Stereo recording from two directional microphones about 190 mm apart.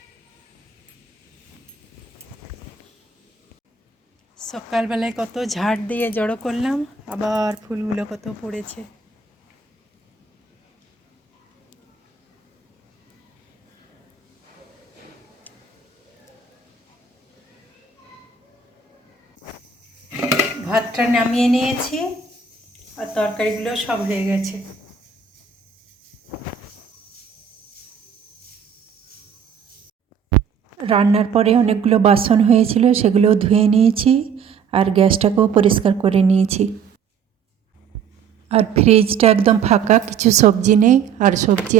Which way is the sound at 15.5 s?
10° left (ahead or behind).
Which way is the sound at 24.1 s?
10° right (ahead or behind).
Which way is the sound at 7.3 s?
20° right (ahead or behind).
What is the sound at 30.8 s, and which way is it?
A woman's voice, 30° right (ahead or behind).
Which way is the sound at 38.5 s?
35° right (ahead or behind).